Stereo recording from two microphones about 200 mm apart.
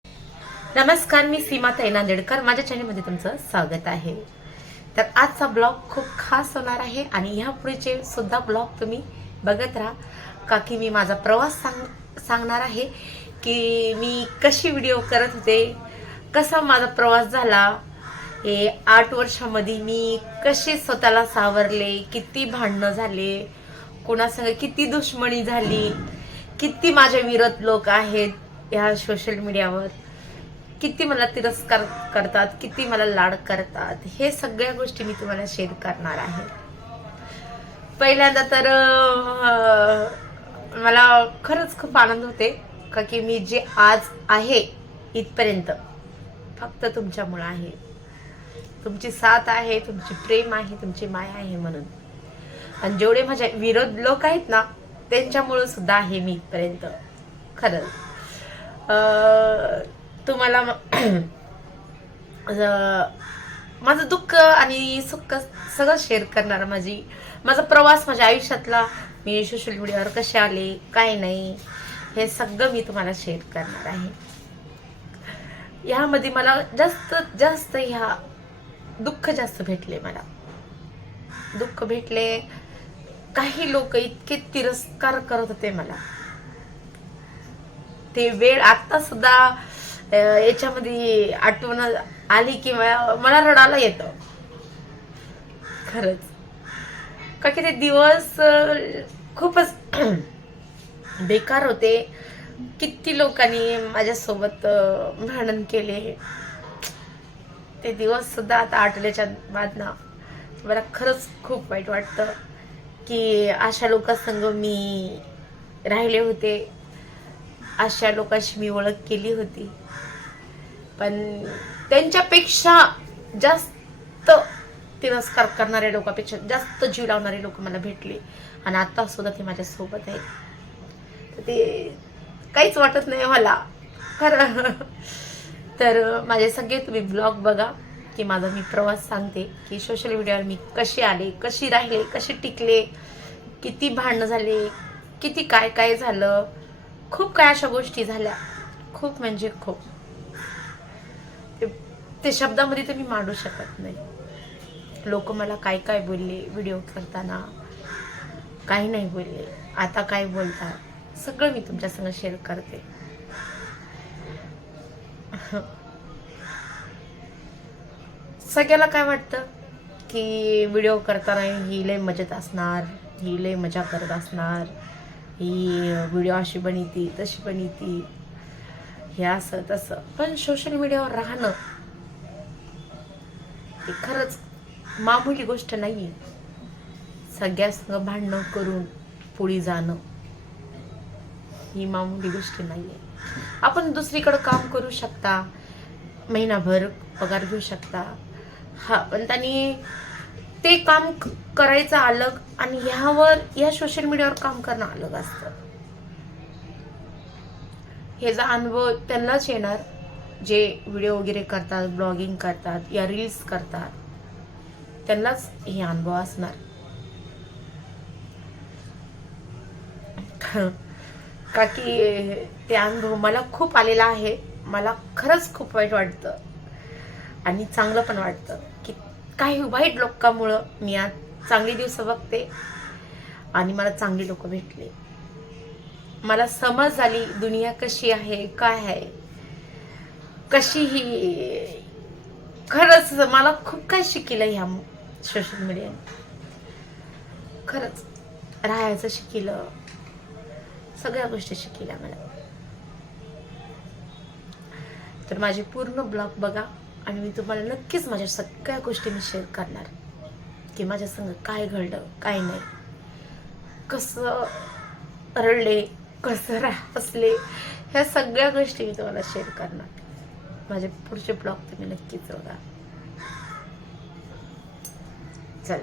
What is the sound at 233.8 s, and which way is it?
A woman's voice, centre (ahead or behind).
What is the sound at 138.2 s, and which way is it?
A woman's voice, centre (ahead or behind).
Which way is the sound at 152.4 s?
5° left (ahead or behind).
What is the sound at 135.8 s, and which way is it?
A woman's voice, 5° left (ahead or behind).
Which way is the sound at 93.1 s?
15° left (ahead or behind).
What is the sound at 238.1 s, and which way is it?
A woman's voice, 15° left (ahead or behind).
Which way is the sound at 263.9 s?
10° left (ahead or behind).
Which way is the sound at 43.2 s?
15° right (ahead or behind).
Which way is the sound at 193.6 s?
5° left (ahead or behind).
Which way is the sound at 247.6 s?
5° left (ahead or behind).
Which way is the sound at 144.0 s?
Centre (ahead or behind).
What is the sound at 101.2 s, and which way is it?
A woman's voice, centre (ahead or behind).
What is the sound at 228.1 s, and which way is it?
Speech, centre (ahead or behind).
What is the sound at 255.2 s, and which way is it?
A woman's voice, centre (ahead or behind).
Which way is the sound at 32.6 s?
10° left (ahead or behind).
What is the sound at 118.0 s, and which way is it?
A woman's voice, centre (ahead or behind).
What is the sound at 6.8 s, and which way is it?
A woman's voice, centre (ahead or behind).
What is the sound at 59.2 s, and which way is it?
A woman's voice, 15° left (ahead or behind).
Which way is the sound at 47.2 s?
Centre (ahead or behind).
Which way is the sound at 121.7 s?
5° left (ahead or behind).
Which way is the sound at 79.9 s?
Centre (ahead or behind).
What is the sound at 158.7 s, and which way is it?
A woman's voice, 5° left (ahead or behind).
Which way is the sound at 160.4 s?
15° right (ahead or behind).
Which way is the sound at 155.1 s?
Centre (ahead or behind).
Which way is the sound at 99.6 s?
Centre (ahead or behind).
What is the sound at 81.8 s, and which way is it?
A woman's voice, centre (ahead or behind).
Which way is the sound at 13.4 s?
15° left (ahead or behind).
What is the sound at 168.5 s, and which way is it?
A woman's voice, centre (ahead or behind).